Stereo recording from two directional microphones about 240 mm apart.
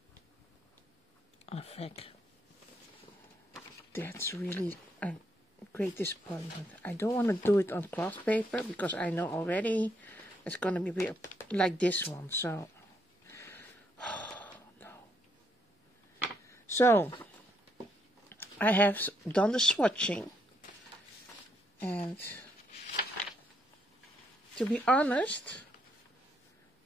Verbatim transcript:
I think that's really a great disappointment. I don't want to do it on cloth paper because I know already it's going to be like this one. So, oh, no. So, I have done the swatching. And to be honest,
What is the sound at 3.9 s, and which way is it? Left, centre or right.
Speech, centre.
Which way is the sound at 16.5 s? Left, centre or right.
Centre.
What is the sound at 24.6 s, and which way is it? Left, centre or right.
Speech, centre.